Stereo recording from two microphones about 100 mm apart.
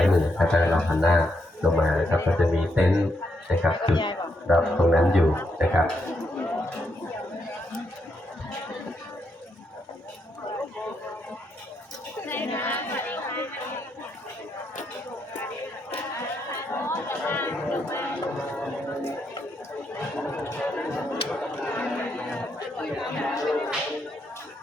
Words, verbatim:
หนึ่งภายใต้เราหันหน้าลงมานะครับก็จะมีเต็นท์นะครับจุดรับตรงนั้นอยู่นะครับ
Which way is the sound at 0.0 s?
5° left (ahead or behind).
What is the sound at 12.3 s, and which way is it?
Chatter, 20° left (ahead or behind).